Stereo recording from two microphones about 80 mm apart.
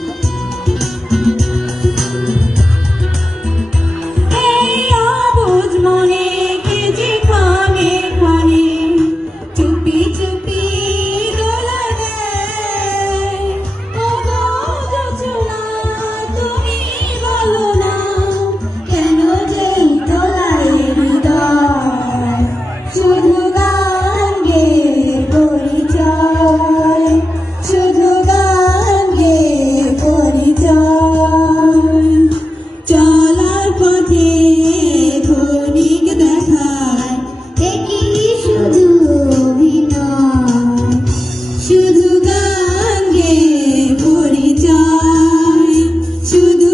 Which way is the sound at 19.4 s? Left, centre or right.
Left.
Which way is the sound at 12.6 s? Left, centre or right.
Centre.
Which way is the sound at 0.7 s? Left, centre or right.
Centre.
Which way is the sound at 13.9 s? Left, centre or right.
Centre.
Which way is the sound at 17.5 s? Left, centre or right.
Centre.